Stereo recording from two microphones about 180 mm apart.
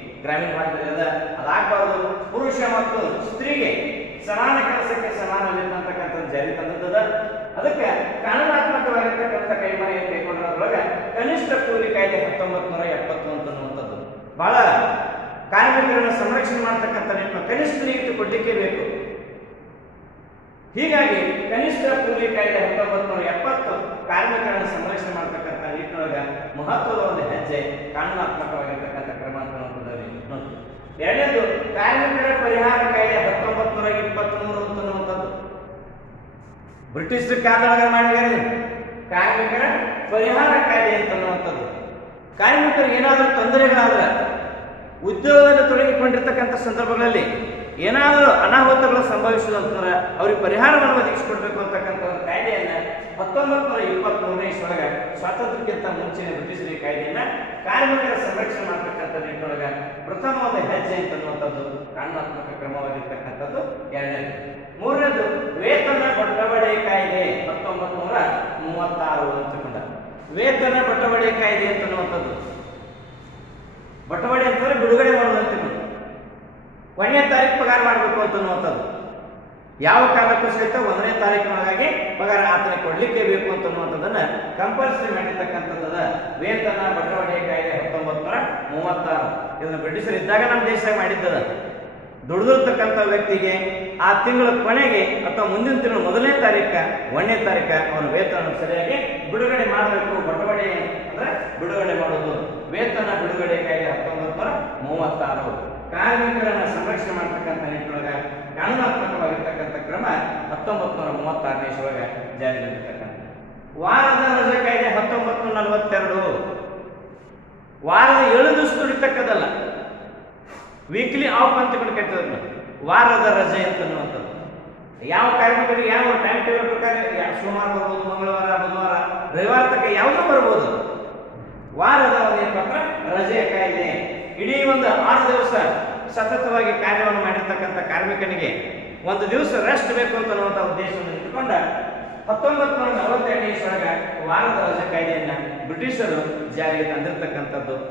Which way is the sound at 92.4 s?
15° right (ahead or behind).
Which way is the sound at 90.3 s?
10° right (ahead or behind).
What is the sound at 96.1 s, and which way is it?
A man's voice, 15° right (ahead or behind).